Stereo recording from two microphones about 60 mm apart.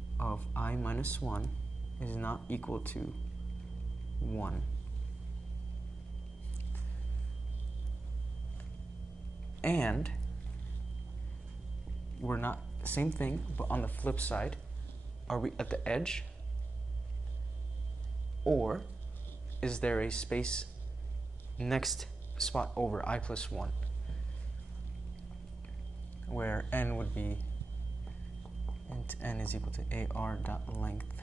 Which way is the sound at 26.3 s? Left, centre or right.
Left.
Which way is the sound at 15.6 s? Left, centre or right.
Centre.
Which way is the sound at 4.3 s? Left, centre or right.
Left.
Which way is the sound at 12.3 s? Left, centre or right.
Left.